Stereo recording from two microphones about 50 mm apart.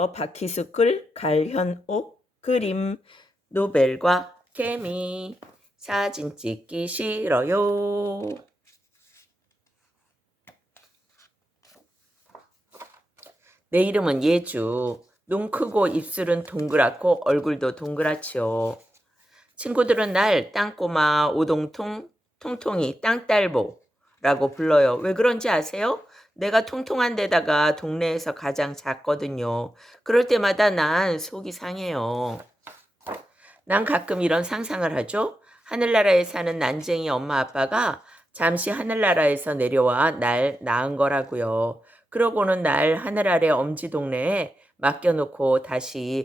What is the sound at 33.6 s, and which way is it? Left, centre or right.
Speech, right.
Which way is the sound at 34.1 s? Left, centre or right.
Centre.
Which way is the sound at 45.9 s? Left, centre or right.
Centre.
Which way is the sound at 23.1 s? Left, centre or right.
Centre.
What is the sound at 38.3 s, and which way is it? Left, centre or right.
Speech, right.